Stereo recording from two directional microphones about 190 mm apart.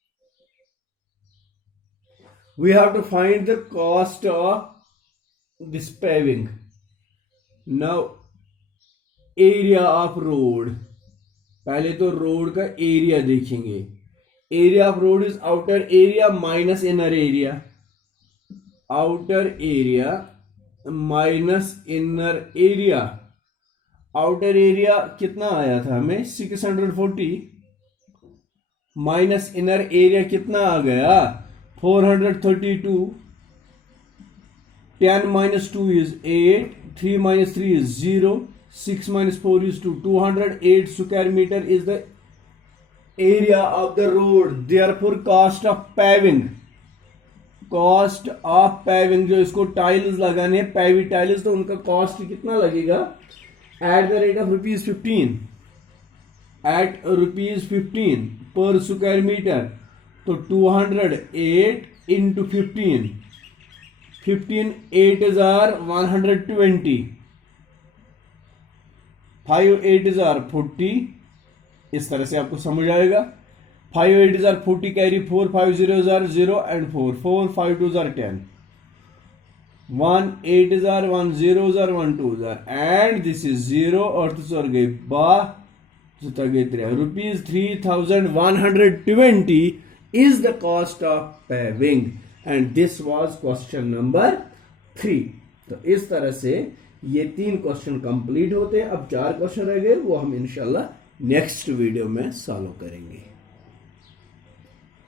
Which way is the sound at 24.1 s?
40° right (ahead or behind).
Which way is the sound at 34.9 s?
30° right (ahead or behind).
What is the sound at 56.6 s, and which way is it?
Speech, 25° right (ahead or behind).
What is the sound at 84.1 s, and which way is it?
Speech, 35° right (ahead or behind).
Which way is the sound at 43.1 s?
45° right (ahead or behind).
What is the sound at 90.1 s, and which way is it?
Speech, 55° right (ahead or behind).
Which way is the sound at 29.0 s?
35° right (ahead or behind).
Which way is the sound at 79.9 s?
35° right (ahead or behind).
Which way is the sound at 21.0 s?
30° right (ahead or behind).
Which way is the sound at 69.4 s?
35° right (ahead or behind).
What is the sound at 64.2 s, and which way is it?
A man's voice, 30° right (ahead or behind).